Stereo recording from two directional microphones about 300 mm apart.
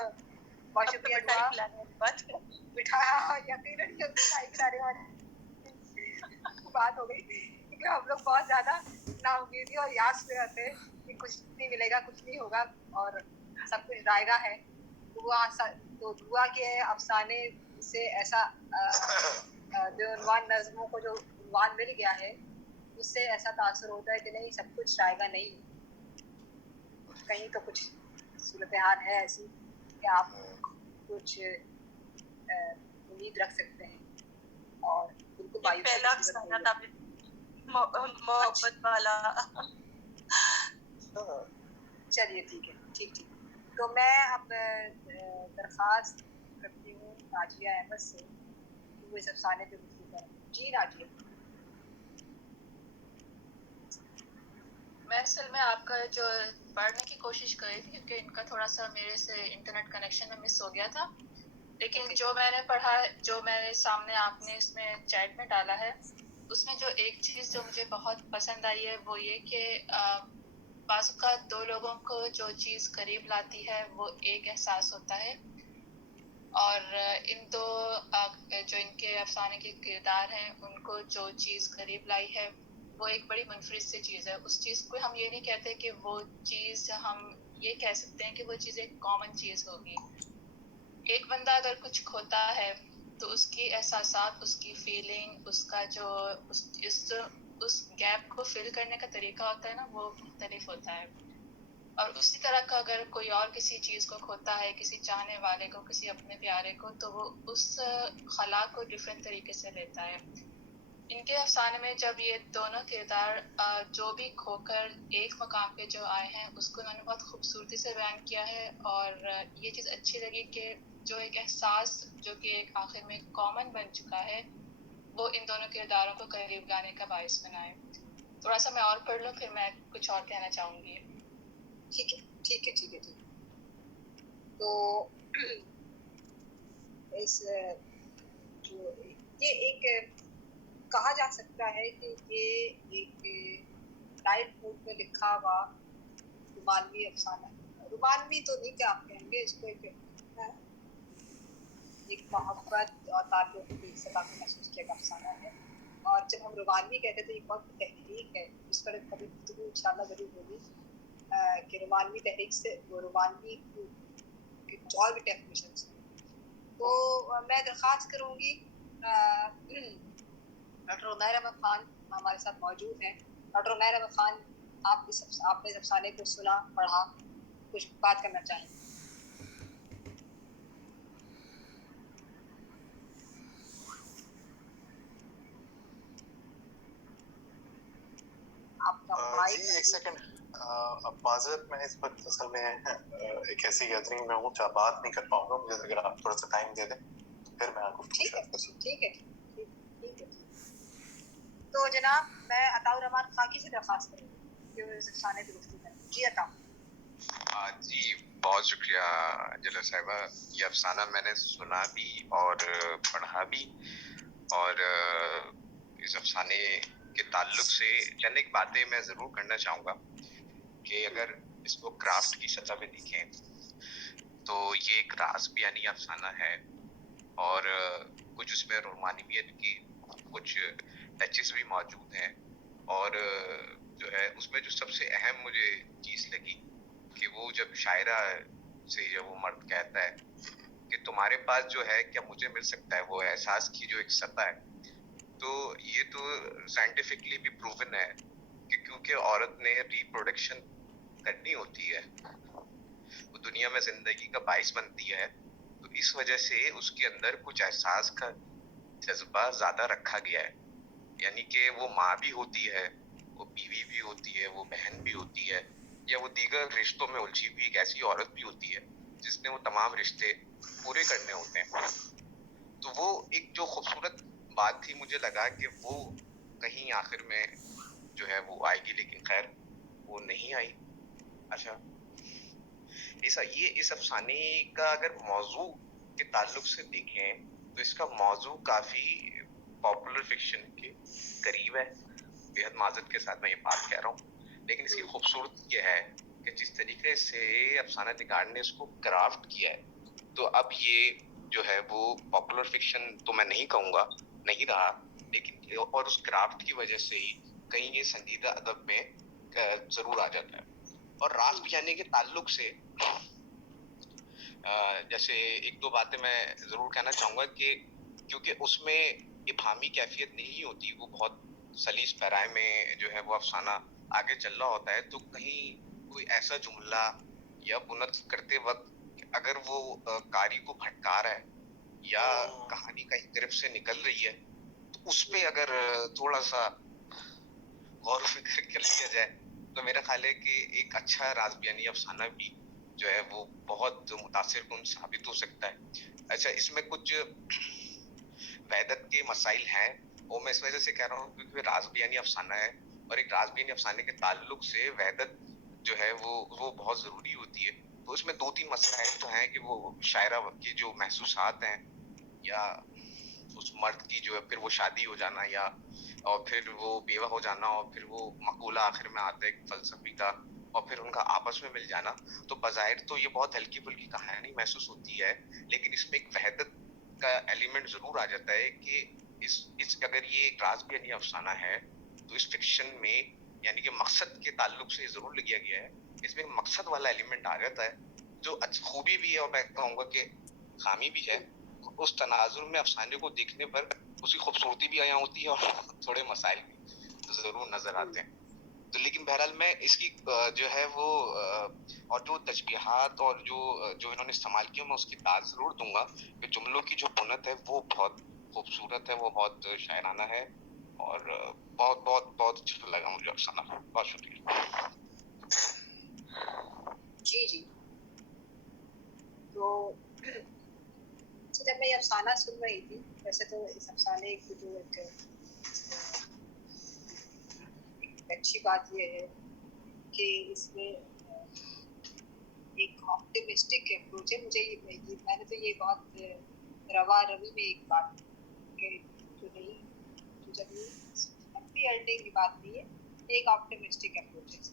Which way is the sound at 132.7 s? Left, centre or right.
Centre.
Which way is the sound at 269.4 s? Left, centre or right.
Centre.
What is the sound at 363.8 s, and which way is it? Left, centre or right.
A man's voice, centre.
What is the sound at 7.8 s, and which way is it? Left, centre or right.
A woman's voice, centre.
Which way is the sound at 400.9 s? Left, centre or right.
Left.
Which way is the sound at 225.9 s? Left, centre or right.
Centre.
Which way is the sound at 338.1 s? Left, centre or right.
Centre.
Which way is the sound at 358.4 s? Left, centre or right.
Left.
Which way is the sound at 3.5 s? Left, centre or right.
Centre.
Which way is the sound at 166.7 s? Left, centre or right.
Centre.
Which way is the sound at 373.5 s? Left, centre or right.
Centre.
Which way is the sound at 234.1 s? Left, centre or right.
Centre.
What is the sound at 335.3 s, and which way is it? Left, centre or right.
A man's voice, centre.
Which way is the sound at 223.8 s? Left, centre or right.
Centre.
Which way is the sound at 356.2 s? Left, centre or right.
Left.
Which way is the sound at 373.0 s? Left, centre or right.
Left.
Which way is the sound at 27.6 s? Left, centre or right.
Centre.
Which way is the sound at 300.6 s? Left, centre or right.
Left.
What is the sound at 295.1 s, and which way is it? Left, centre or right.
A man's voice, centre.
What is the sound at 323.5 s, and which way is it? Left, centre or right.
A man's voice, centre.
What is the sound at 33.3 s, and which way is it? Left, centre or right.
A woman's voice, centre.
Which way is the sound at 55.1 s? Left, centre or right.
Centre.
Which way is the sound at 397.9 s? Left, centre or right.
Centre.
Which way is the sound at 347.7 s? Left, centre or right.
Left.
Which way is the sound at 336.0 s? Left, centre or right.
Left.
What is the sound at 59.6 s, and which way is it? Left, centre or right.
A woman's voice, centre.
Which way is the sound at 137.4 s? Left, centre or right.
Centre.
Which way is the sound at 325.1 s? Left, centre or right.
Left.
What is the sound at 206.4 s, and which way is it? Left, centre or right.
Speech, centre.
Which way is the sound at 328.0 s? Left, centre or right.
Centre.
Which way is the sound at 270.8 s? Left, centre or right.
Centre.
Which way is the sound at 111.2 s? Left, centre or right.
Centre.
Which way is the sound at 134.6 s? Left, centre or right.
Centre.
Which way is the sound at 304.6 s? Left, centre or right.
Centre.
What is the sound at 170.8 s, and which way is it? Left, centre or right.
A man's voice, centre.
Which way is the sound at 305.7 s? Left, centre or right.
Centre.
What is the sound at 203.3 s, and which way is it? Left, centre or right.
Speech, centre.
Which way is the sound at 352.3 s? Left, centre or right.
Centre.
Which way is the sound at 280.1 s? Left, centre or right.
Centre.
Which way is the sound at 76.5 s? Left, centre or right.
Centre.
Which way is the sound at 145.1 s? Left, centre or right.
Centre.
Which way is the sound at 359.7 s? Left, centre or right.
Left.